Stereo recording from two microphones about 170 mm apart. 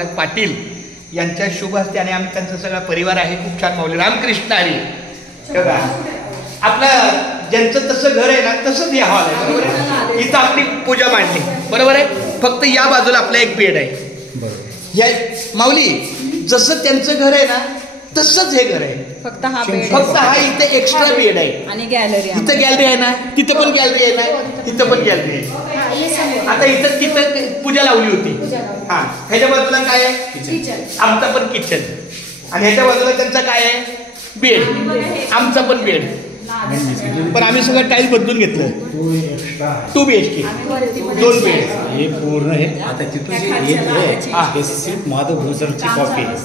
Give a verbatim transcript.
पाटील यांच्या शुभ हस्ते आणि आम्ही त्यांचा सगळा परिवार आहे, खूप छान माऊली रामकृष्ण हरी. बघा आपलं ज्यांचं तसं घर आहे ना तसंच या हॉल आहे, बरोबर आहे. इथं आपली पूजा मांडली, बरोबर आहे. फक्त या बाजूला आपला एक बेड आहे. या माऊली जसं त्यांचं घर आहे ना तसंच हे घर आहे, फक्त हा फक्त हा इथे एक्स्ट्रा बेड आहे आणि गॅलरी. इथं गॅलरी आहे ना, तिथं पण गॅलरी आहे ना, तिथं पण गॅलरी आहे. आता इथं तिथं पूजा लावली होती. हा ह्याच्या बाजूला काय आहे? किचन. आमचा पण किचन. आणि ह्याच्या बाजूला त्यांचा काय आहे? बेड. आमचा पण बेड. पण आम्ही सगळं टाईल्स बदलून घेतलं. टू बी एच के दोन बेड हे पूर्ण आहे. आता तिथून सीट महादेव भोसरची कॉपी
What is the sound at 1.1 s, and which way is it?
A man's voice, centre (ahead or behind).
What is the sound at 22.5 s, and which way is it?
A woman's voice, 15° left (ahead or behind).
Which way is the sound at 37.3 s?
30° left (ahead or behind).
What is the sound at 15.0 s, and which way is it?
A man's voice, 25° left (ahead or behind).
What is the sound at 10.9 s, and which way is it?
A woman's voice, 10° left (ahead or behind).